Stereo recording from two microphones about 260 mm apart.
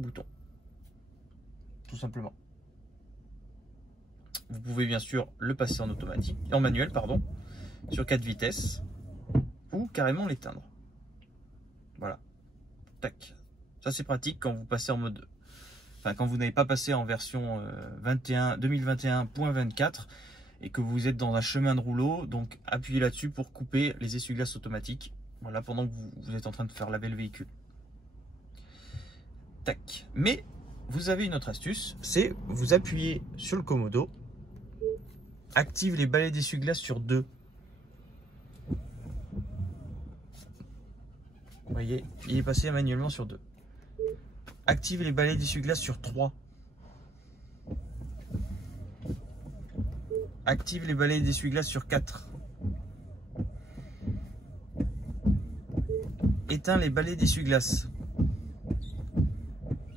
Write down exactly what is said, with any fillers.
bouton. Tout simplement. Vous pouvez bien sûr le passer en automatique, en manuel, pardon, sur quatre vitesses, ou carrément l'éteindre. Voilà. Tac. Ça c'est pratique quand vous passez en mode, enfin quand vous n'avez pas passé en version euh, vingt et un, deux mille vingt et un point vingt-quatre et que vous êtes dans un chemin de rouleau. Donc appuyez là-dessus pour couper les essuie-glaces automatiques. Voilà, pendant que vous, vous êtes en train de faire laver le véhicule. Tac. Mais vous avez une autre astuce, c'est vous appuyez sur le commodo, active les balais d'essuie-glace sur deux. Vous voyez, il est passé manuellement sur deux. Active les balais d'essuie-glace sur trois. Active les balais d'essuie-glace sur quatre. Éteins les balais d'essuie-glace.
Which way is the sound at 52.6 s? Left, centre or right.
Left.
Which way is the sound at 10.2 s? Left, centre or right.
Centre.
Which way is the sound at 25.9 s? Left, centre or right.
Centre.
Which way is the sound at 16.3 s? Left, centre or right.
Centre.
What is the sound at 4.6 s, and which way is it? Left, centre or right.
A man's voice, centre.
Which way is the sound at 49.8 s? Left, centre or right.
Left.